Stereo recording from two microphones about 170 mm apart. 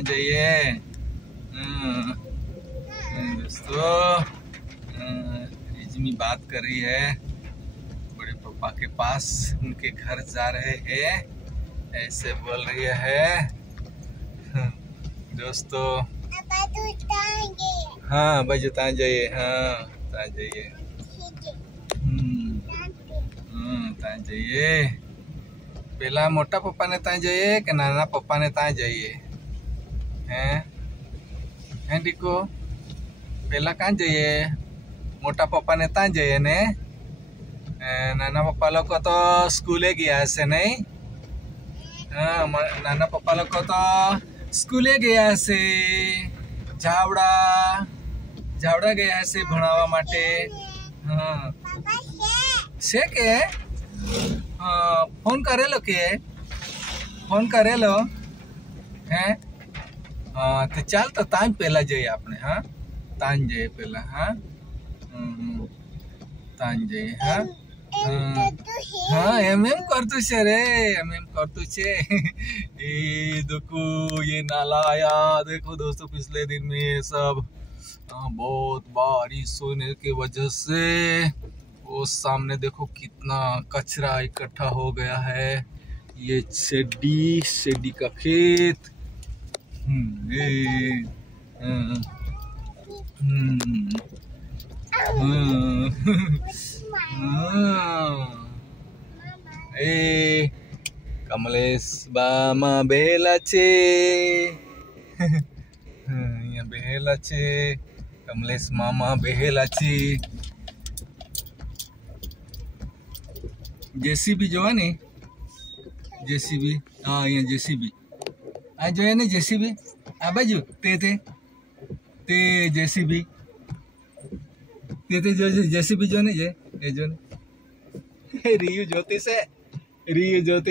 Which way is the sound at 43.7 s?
5° right (ahead or behind).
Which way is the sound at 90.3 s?
Centre (ahead or behind).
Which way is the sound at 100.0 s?
25° left (ahead or behind).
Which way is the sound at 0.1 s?
5° right (ahead or behind).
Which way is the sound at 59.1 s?
Centre (ahead or behind).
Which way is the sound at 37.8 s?
Centre (ahead or behind).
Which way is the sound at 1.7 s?
5° right (ahead or behind).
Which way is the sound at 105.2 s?
5° left (ahead or behind).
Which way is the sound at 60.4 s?
Centre (ahead or behind).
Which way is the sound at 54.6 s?
5° right (ahead or behind).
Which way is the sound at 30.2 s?
Centre (ahead or behind).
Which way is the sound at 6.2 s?
5° right (ahead or behind).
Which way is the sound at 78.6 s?
Centre (ahead or behind).